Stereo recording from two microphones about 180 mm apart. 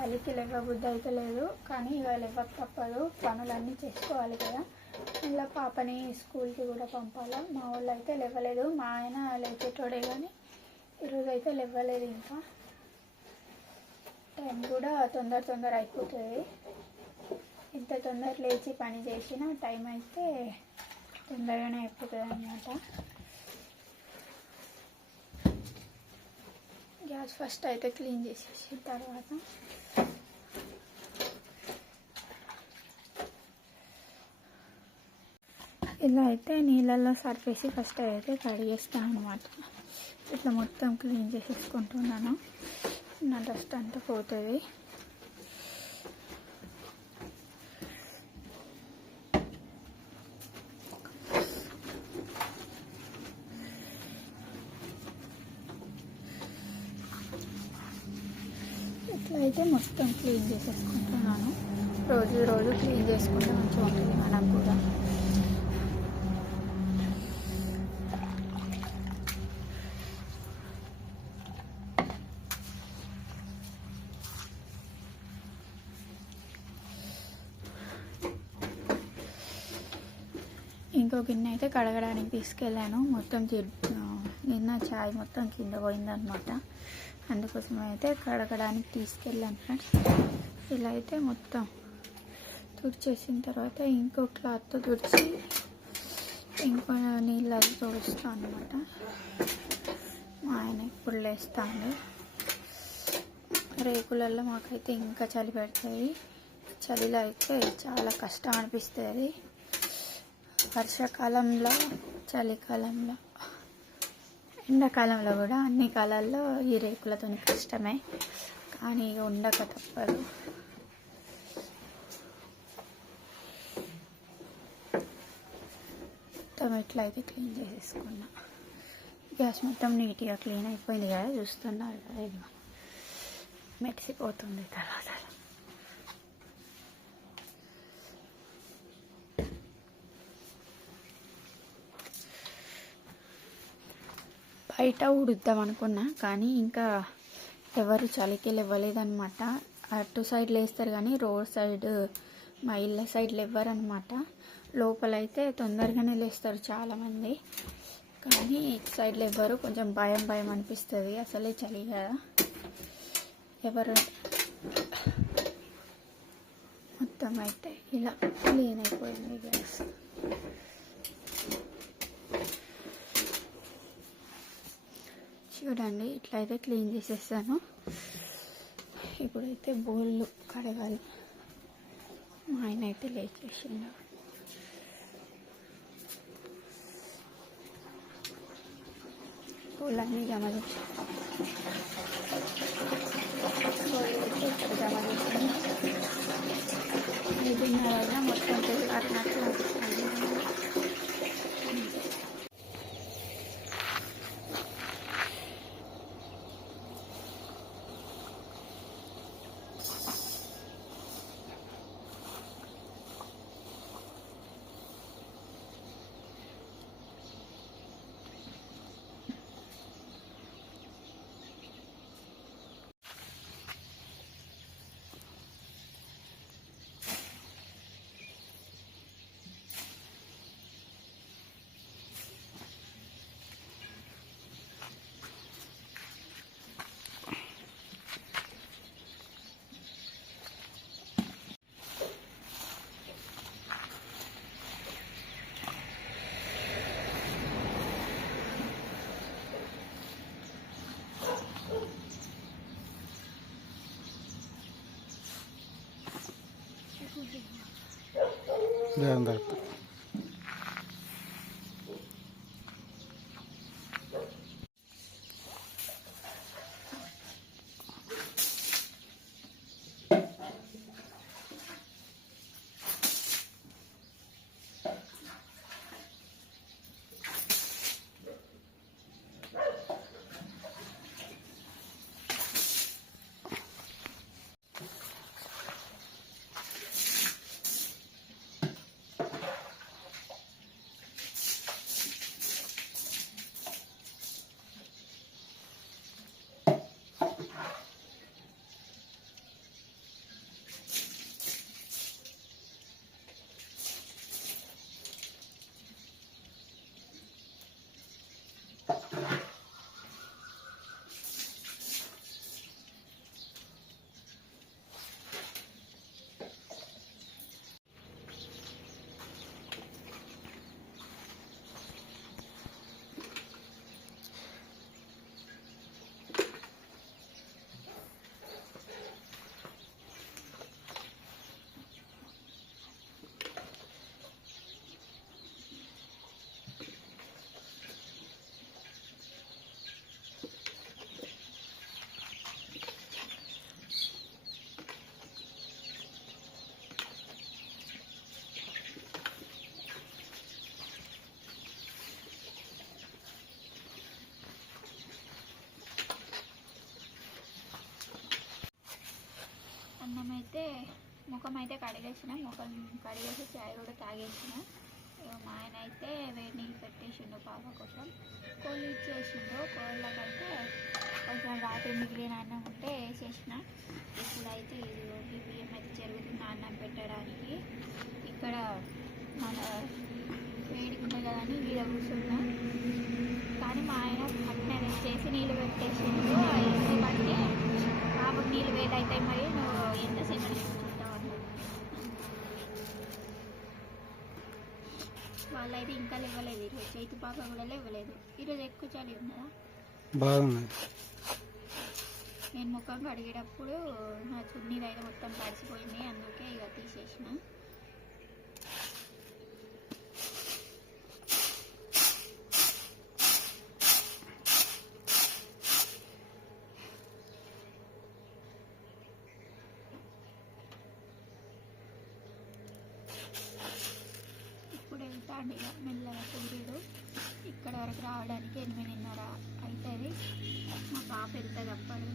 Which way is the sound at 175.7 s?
Centre (ahead or behind).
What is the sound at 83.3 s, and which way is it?
A woman's voice, 20° left (ahead or behind).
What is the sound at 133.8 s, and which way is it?
A woman's voice, 10° left (ahead or behind).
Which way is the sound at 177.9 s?
5° left (ahead or behind).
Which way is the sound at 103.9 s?
20° left (ahead or behind).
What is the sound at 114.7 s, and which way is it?
A woman's voice, 10° left (ahead or behind).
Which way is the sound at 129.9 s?
10° left (ahead or behind).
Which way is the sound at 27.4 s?
Centre (ahead or behind).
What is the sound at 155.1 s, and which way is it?
Speech, centre (ahead or behind).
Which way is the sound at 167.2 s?
15° left (ahead or behind).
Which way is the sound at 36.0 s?
10° left (ahead or behind).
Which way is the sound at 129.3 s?
20° left (ahead or behind).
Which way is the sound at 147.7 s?
20° left (ahead or behind).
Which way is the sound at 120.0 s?
10° left (ahead or behind).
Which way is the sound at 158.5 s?
30° left (ahead or behind).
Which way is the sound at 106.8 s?
20° left (ahead or behind).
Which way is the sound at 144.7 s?
Centre (ahead or behind).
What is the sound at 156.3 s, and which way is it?
A woman's voice, 30° left (ahead or behind).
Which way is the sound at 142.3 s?
Centre (ahead or behind).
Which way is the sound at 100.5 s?
15° left (ahead or behind).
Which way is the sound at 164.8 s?
30° left (ahead or behind).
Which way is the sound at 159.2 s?
30° left (ahead or behind).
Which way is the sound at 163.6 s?
25° left (ahead or behind).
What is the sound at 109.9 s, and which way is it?
Tick-tock, 25° left (ahead or behind).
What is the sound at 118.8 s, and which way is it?
A woman's voice, 20° left (ahead or behind).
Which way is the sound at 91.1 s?
Centre (ahead or behind).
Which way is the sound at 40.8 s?
15° left (ahead or behind).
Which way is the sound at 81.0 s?
Centre (ahead or behind).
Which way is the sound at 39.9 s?
25° left (ahead or behind).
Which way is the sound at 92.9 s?
35° left (ahead or behind).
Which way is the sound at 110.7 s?
15° left (ahead or behind).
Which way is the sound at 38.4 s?
25° left (ahead or behind).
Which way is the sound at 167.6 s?
5° right (ahead or behind).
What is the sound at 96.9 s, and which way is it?
Speech, 25° left (ahead or behind).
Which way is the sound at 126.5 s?
20° left (ahead or behind).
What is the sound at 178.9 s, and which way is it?
Speech, 30° left (ahead or behind).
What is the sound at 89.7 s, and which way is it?
A woman's voice, centre (ahead or behind).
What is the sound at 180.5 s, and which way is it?
Speech, 20° left (ahead or behind).